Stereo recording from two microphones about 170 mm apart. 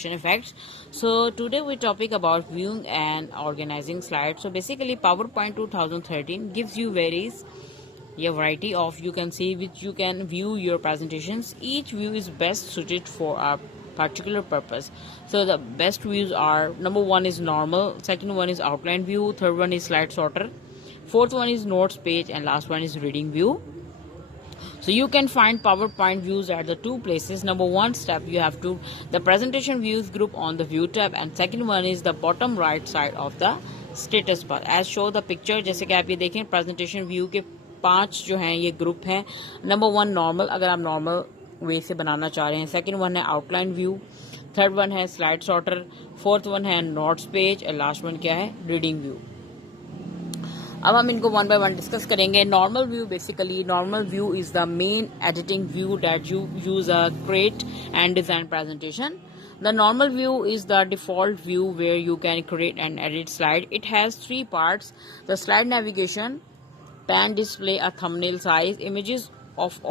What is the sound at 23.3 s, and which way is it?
A man's voice, 45° left (ahead or behind).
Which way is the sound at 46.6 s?
30° left (ahead or behind).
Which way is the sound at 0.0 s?
40° left (ahead or behind).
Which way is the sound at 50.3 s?
20° left (ahead or behind).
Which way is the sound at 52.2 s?
40° left (ahead or behind).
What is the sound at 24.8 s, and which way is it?
Speech, 40° left (ahead or behind).